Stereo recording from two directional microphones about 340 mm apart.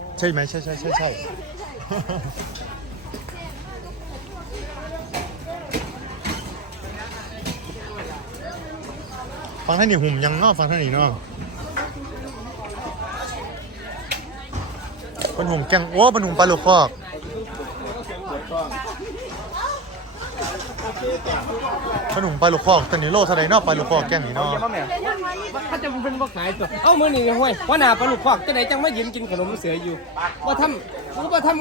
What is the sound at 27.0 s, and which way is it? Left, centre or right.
Speech, centre.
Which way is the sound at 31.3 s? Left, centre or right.
Centre.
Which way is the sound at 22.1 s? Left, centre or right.
Centre.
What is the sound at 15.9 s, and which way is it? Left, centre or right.
Speech, centre.